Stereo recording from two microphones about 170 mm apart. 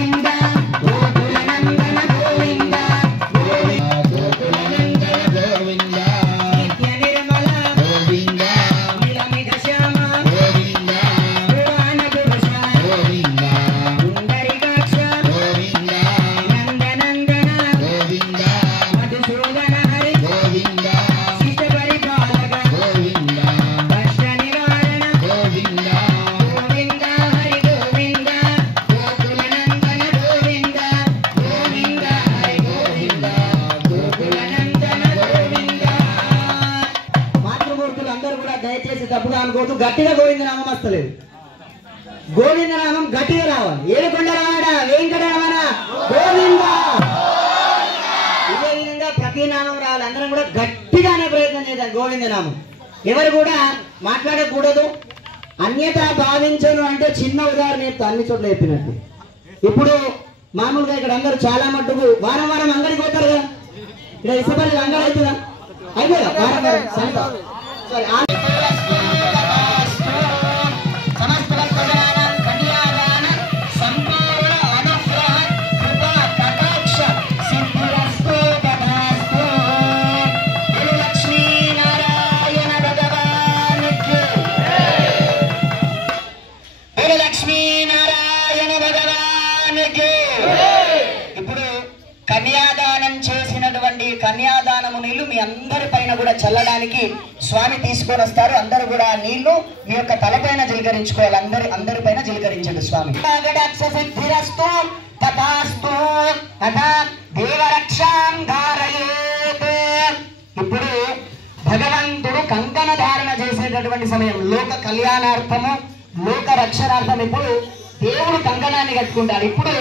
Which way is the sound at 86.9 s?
45° right (ahead or behind).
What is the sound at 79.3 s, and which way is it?
Music, 40° right (ahead or behind).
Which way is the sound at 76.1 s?
45° right (ahead or behind).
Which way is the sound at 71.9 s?
30° right (ahead or behind).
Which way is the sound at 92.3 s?
45° right (ahead or behind).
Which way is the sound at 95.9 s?
45° right (ahead or behind).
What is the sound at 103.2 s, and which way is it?
Music, 35° right (ahead or behind).